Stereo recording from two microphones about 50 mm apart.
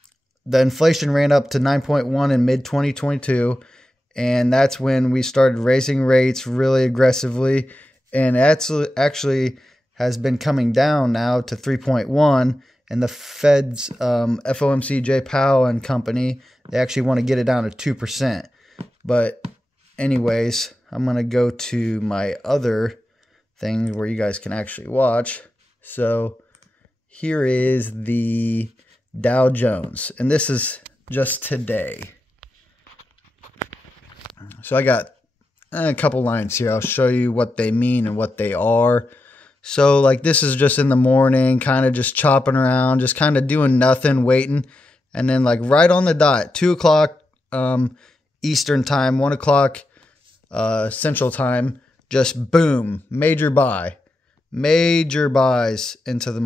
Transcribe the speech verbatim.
the inflation ran up to nine point one in mid twenty twenty-two, and that's when we started raising rates really aggressively, and actually actually has been coming down now to three point one, and the Fed's um, F O M C, Jay Powell and company, they actually want to get it down to two percent. But anyways, I'm going to go to my other things where you guys can actually watch. So here is the Dow Jones, and this is just today. So I got a couple lines here. I'll show you what they mean and what they are. So like this is just in the morning, kind of just chopping around, just kind of doing nothing, waiting. And then like right on the dot, two o'clock um, Eastern time, one o'clock uh, Central time, just boom, major buy, major buys into the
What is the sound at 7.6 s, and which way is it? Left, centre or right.
Speech, left.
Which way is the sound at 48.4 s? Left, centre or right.
Centre.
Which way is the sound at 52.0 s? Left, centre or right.
Centre.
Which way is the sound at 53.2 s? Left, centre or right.
Left.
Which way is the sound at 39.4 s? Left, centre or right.
Centre.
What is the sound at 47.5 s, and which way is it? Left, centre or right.
Speech, left.